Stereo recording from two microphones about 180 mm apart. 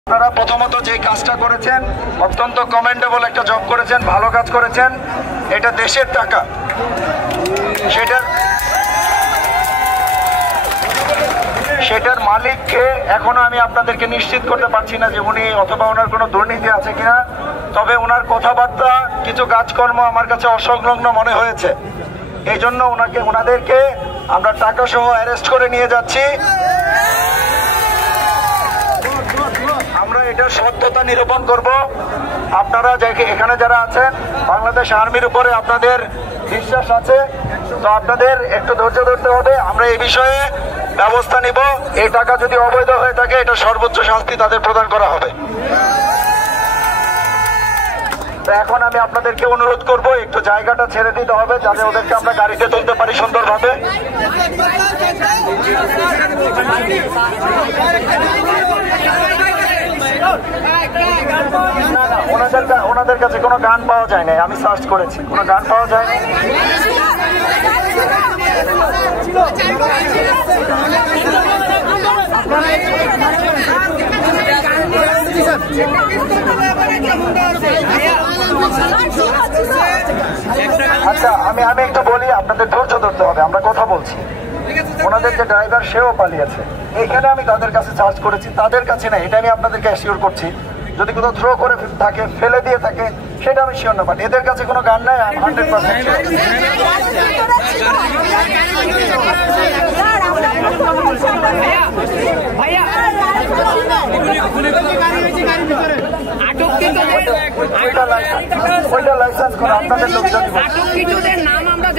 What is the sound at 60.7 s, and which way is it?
Speech, 50° right (ahead or behind).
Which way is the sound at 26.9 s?
60° right (ahead or behind).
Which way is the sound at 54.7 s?
40° right (ahead or behind).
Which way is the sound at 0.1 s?
15° left (ahead or behind).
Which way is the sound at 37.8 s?
10° right (ahead or behind).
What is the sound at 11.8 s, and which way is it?
Speech, centre (ahead or behind).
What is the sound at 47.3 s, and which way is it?
Crowd, 60° right (ahead or behind).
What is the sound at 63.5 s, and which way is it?
Speech, centre (ahead or behind).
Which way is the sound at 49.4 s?
5° right (ahead or behind).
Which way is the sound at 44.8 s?
Centre (ahead or behind).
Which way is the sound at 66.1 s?
65° right (ahead or behind).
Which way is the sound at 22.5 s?
Centre (ahead or behind).